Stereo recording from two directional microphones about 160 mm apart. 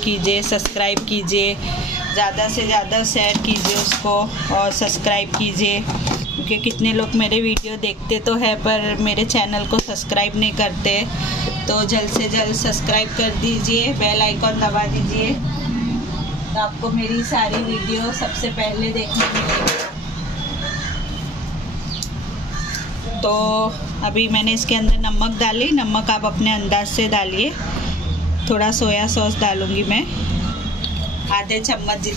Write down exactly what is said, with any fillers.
कीजिए, सब्सक्राइब कीजिए, ज़्यादा से ज़्यादा शेयर कीजिए उसको और सब्सक्राइब कीजिए, क्योंकि कितने लोग मेरे वीडियो देखते तो है पर मेरे चैनल को सब्सक्राइब नहीं करते। तो जल्द से जल्द सब्सक्राइब कर दीजिए, बेल आइकॉन दबा दीजिए, तो आपको मेरी सारी वीडियो सबसे पहले देखने मिलेगी। तो अभी मैंने इसके अंदर नमक डाली, नमक आप अपने अंदाज से डालिए। थोड़ा सोया सॉस डालूँगी मैं, आधे चम्मच जितना।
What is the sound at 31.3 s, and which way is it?
A woman's voice, 70° left (ahead or behind).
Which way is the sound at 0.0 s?
40° left (ahead or behind).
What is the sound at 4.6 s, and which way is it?
Speech, 50° left (ahead or behind).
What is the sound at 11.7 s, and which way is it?
Speech, 65° left (ahead or behind).